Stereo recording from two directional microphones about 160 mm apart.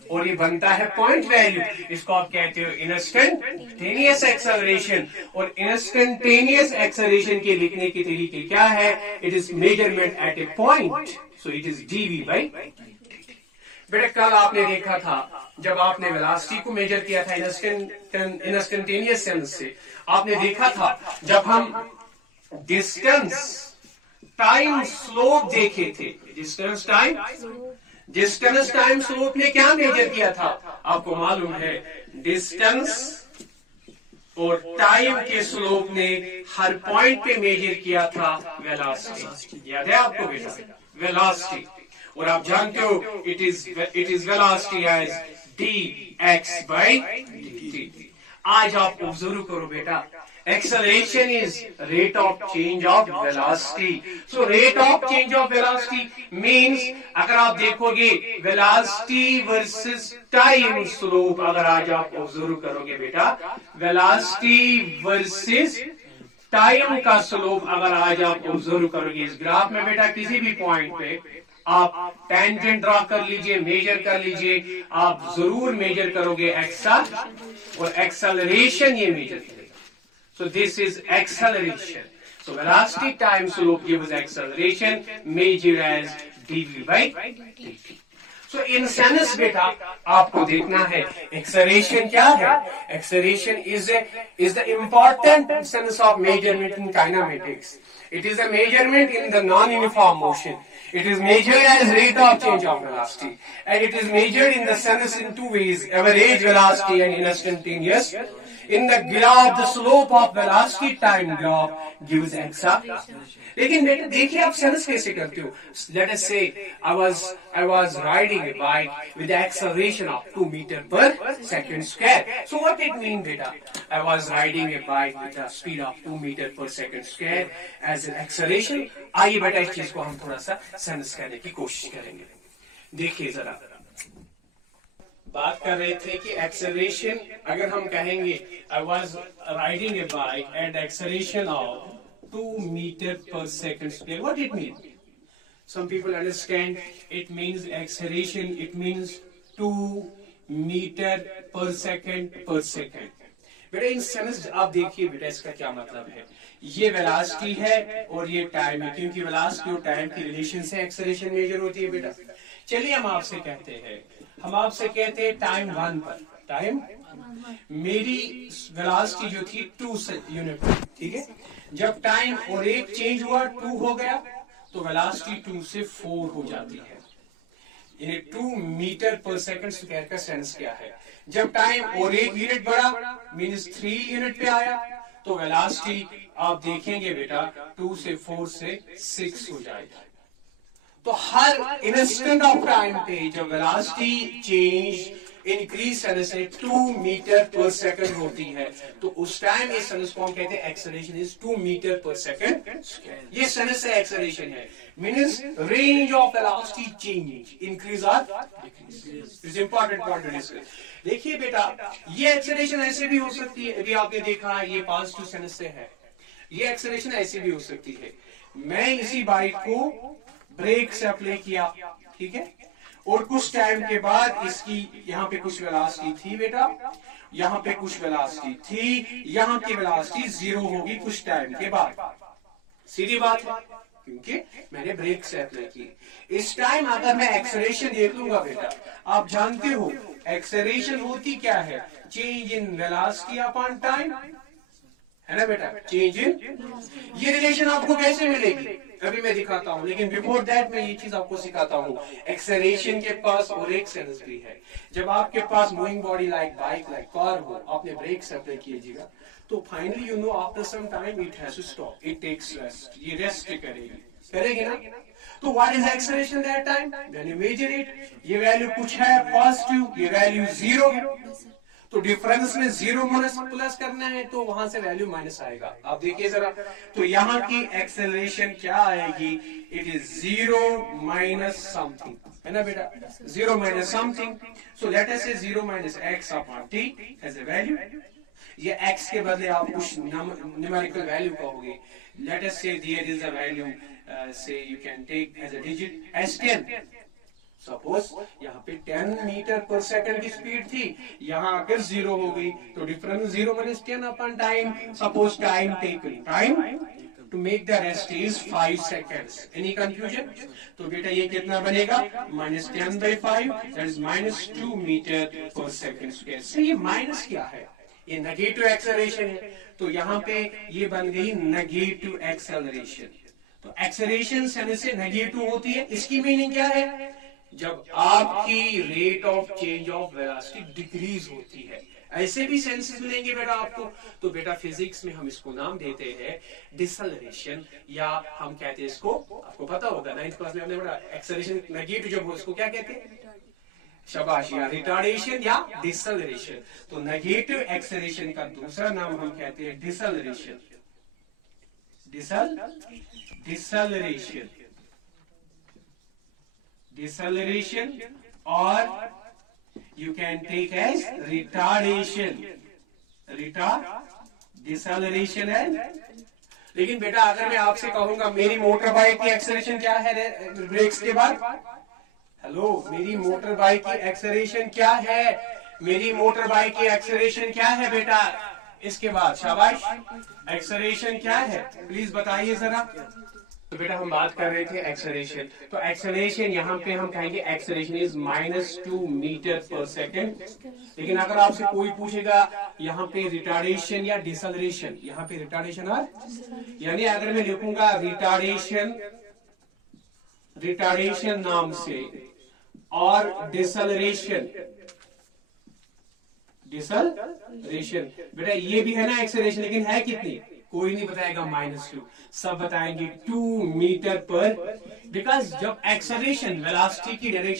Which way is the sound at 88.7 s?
Centre (ahead or behind).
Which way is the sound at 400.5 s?
30° right (ahead or behind).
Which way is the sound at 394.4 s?
35° right (ahead or behind).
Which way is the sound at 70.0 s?
Centre (ahead or behind).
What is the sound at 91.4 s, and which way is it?
Speech, centre (ahead or behind).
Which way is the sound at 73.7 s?
Centre (ahead or behind).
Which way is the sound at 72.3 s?
Centre (ahead or behind).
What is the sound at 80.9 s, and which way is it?
Speech, centre (ahead or behind).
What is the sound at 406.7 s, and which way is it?
A man's voice, 30° right (ahead or behind).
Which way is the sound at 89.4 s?
20° right (ahead or behind).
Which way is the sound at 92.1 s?
20° right (ahead or behind).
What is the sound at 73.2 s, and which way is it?
A woman's voice, 20° right (ahead or behind).